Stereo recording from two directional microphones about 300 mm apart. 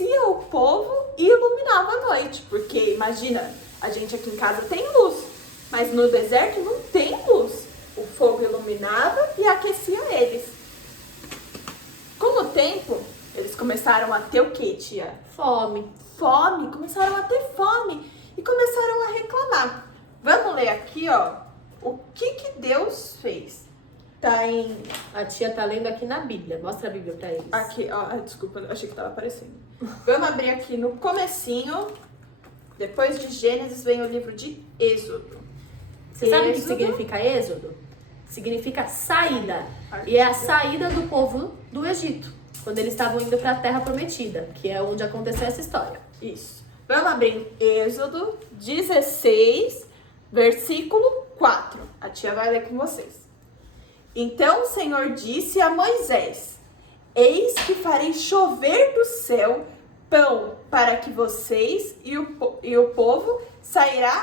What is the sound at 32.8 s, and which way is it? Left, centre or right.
Speech, centre.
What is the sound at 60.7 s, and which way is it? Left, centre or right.
A woman's voice, centre.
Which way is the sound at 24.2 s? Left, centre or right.
Centre.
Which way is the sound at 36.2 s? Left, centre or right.
Centre.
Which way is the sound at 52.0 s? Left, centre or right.
Centre.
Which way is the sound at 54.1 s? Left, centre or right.
Centre.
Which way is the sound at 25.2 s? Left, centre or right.
Centre.